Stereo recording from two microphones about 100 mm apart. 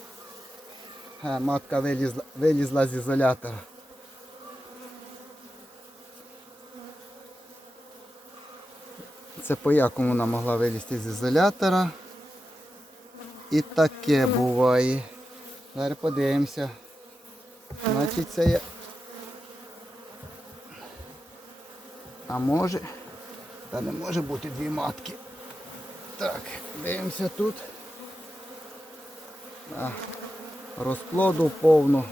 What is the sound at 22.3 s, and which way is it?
Bee, 25° left (ahead or behind).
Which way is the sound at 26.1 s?
10° left (ahead or behind).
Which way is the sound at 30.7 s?
15° left (ahead or behind).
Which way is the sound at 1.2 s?
5° left (ahead or behind).